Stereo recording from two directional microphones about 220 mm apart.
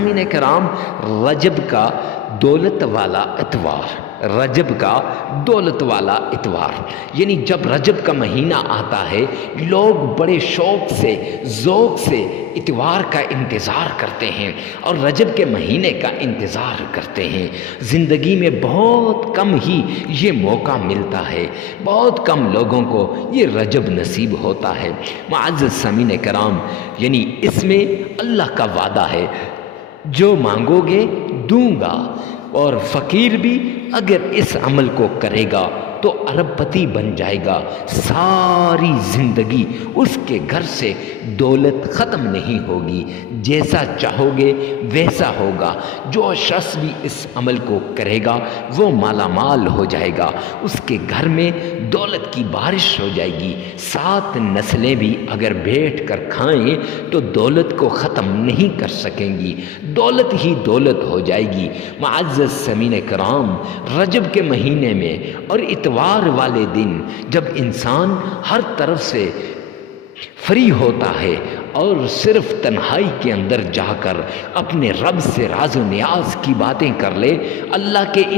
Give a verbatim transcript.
Mean कराम, रजब का दौलत वाला इतवार, रजब का दौलत वाला इतवार, यानी जब रजब का महीना आता है लोग बड़े शौक़ से ज़ौक़ से इतवार का इंतज़ार करते हैं और रजब के महीने का इंतज़ार करते हैं। ज़िंदगी में बहुत कम ही ये मौका मिलता है, बहुत कम लोगों को ये रजब नसीब होता है। मुअज़्ज़ज़ सामीन कराम, यानी इसमें अल्लाह का वादा है, जो मांगोगे दूंगा, और फ़कीर भी अगर इस अमल को करेगा तो अरबपति बन जाएगा। सारी ज़िंदगी उसके घर से दौलत ख़त्म नहीं होगी, जैसा चाहोगे वैसा होगा। जो शख्स भी इस अमल को करेगा वो मालामाल हो जाएगा, उसके घर में दौलत की बारिश हो जाएगी। सात नस्लें भी अगर बैठ कर खाएँ तो दौलत को ख़त्म नहीं कर सकेंगी, दौलत ही दौलत हो जाएगी। मुअज़्ज़ज़ सामीन कराम, रजब के महीने में और इतवार वाले दिन जब इंसान हर तरफ से फ्री होता है और सिर्फ तन्हाई के अंदर जाकर अपने रब से राज़ व नियाज़ की बातें कर ले, अल्लाह के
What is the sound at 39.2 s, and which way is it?
A man's voice, 45° left (ahead or behind).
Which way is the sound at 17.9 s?
35° left (ahead or behind).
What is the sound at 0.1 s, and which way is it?
A man's voice, 40° left (ahead or behind).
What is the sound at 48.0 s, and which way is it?
A man's voice, 35° left (ahead or behind).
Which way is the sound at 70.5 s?
50° left (ahead or behind).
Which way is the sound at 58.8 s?
35° left (ahead or behind).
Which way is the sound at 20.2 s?
45° left (ahead or behind).